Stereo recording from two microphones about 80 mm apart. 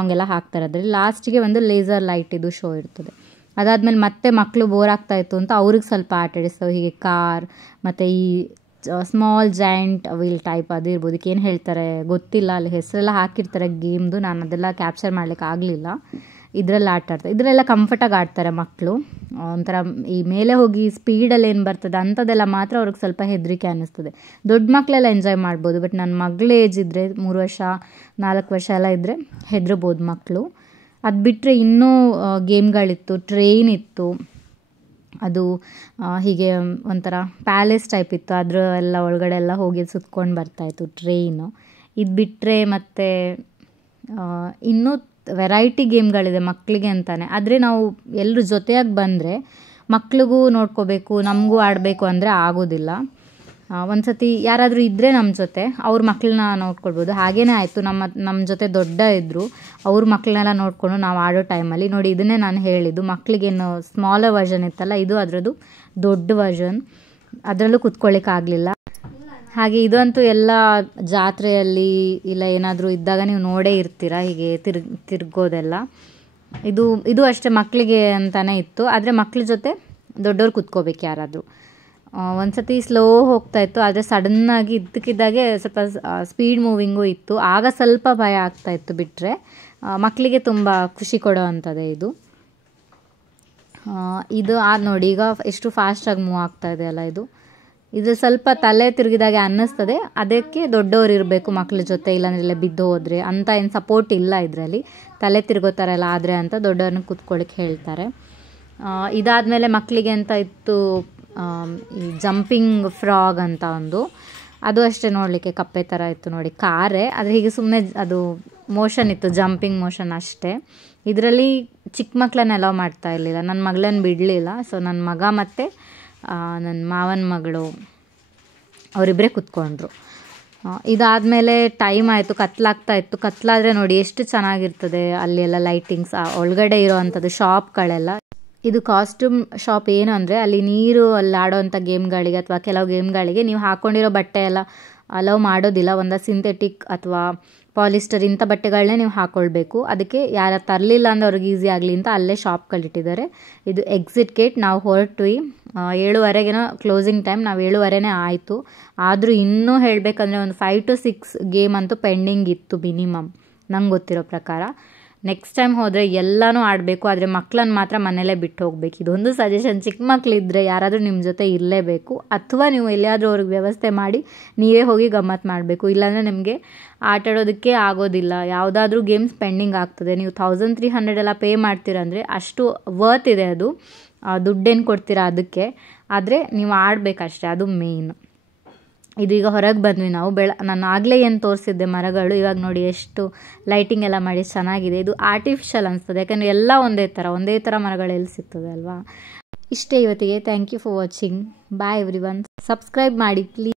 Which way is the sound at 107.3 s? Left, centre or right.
Right.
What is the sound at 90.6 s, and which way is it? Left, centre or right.
A woman's voice, right.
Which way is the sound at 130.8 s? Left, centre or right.
Right.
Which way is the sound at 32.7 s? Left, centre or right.
Right.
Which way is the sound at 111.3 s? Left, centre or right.
Right.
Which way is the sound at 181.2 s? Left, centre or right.
Right.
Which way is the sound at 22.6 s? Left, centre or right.
Right.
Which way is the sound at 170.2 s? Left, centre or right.
Right.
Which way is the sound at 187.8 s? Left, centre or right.
Right.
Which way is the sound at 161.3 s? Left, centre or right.
Right.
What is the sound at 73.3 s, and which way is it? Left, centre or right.
A woman's voice, right.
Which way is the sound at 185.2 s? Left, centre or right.
Right.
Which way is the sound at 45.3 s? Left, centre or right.
Right.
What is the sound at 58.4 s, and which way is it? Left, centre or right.
Speech, right.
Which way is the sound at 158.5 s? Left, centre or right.
Right.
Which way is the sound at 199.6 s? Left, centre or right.
Right.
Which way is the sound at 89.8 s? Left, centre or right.
Right.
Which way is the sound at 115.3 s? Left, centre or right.
Right.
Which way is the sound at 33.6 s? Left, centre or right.
Right.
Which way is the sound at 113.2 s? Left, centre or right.
Right.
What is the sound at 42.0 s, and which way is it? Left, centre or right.
A woman's voice, right.